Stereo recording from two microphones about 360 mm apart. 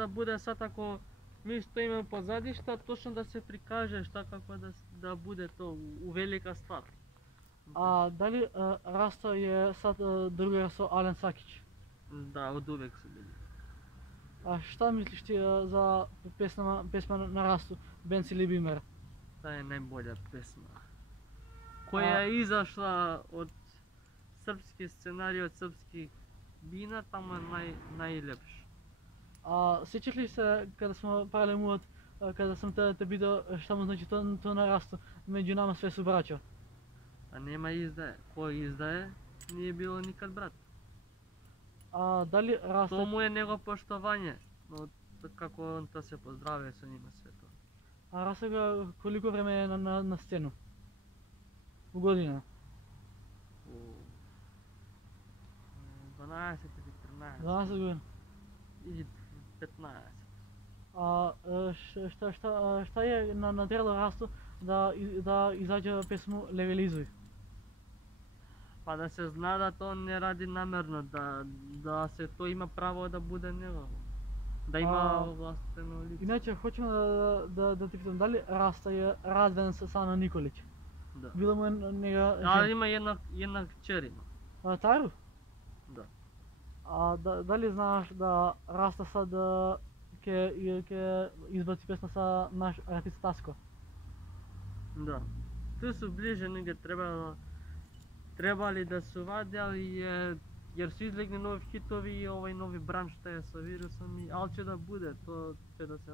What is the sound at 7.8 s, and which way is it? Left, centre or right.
Speech, centre.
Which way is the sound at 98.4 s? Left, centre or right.
Centre.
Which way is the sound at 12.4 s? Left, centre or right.
Centre.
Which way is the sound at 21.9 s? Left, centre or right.
Centre.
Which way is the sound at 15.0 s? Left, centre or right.
Right.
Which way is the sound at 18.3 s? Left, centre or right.
Right.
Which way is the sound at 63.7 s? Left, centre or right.
Centre.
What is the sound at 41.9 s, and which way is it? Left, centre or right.
Speech, centre.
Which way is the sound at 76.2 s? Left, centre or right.
Centre.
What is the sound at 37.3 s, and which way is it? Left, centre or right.
Speech, centre.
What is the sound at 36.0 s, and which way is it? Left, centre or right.
Speech, right.